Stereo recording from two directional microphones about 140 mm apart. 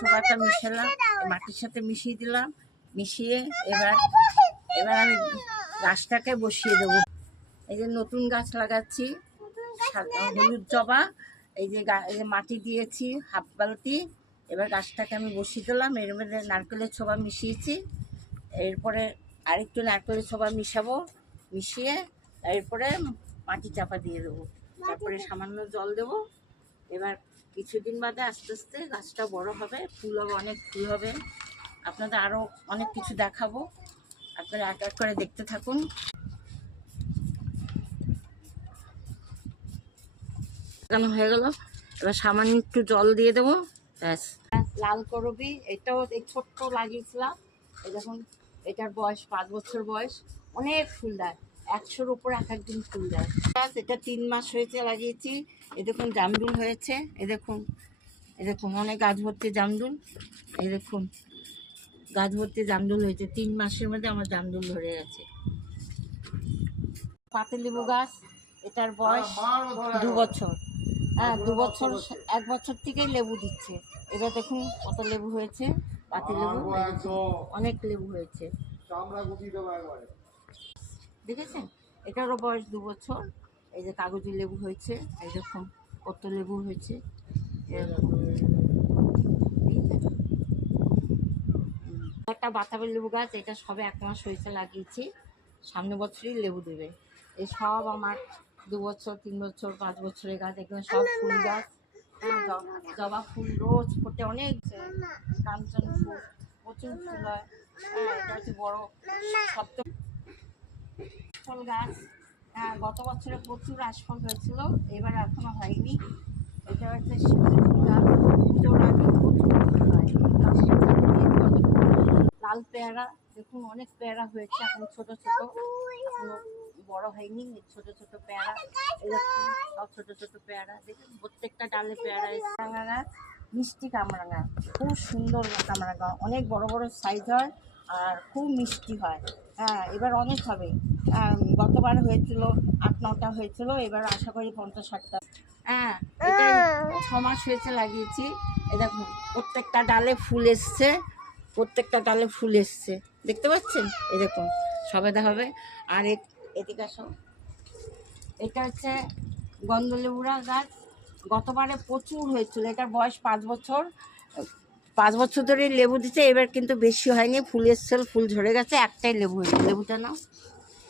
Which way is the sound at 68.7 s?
45° right (ahead or behind).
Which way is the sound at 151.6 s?
55° right (ahead or behind).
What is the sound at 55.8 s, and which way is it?
Speech, 45° right (ahead or behind).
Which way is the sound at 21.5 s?
25° right (ahead or behind).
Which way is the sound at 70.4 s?
70° right (ahead or behind).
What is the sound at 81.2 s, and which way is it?
A man's voice, 20° right (ahead or behind).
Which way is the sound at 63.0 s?
45° right (ahead or behind).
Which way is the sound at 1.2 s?
20° right (ahead or behind).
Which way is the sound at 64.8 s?
35° right (ahead or behind).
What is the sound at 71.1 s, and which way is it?
A child's voice, 30° right (ahead or behind).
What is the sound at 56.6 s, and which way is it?
Speech, 85° right.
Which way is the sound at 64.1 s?
40° right (ahead or behind).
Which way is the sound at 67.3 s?
30° right (ahead or behind).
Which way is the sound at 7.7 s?
25° right (ahead or behind).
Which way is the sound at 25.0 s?
20° right (ahead or behind).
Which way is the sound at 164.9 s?
Centre (ahead or behind).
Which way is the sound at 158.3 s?
20° right (ahead or behind).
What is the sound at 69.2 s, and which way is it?
A man's voice, 30° right (ahead or behind).